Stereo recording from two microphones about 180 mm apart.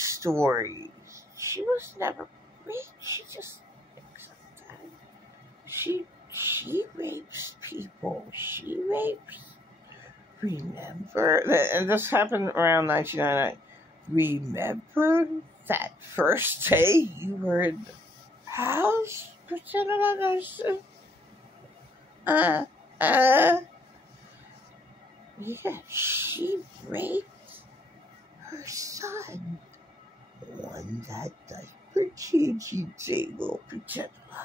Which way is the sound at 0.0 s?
15° right (ahead or behind).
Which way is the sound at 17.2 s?
10° right (ahead or behind).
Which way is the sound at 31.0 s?
15° right (ahead or behind).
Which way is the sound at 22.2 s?
10° right (ahead or behind).